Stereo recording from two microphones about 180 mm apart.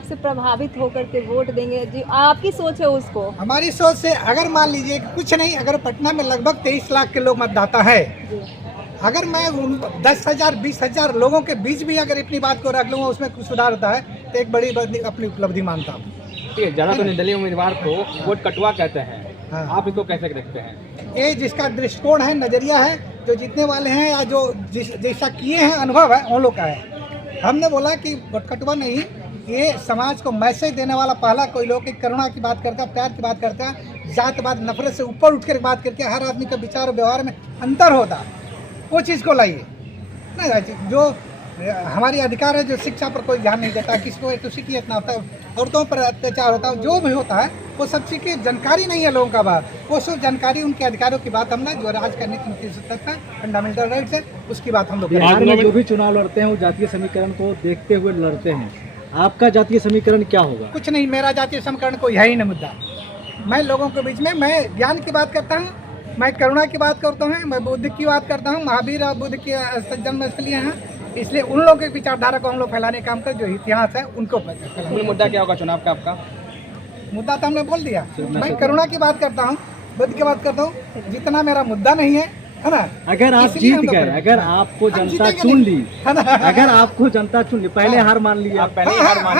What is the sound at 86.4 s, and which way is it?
Speech, 55° right (ahead or behind).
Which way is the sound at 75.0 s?
30° right (ahead or behind).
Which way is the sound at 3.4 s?
10° left (ahead or behind).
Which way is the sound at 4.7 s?
40° left (ahead or behind).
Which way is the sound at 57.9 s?
60° right (ahead or behind).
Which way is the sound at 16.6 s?
30° right (ahead or behind).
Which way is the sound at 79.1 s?
35° left (ahead or behind).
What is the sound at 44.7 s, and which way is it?
Speech, 10° left (ahead or behind).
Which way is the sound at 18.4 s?
35° right (ahead or behind).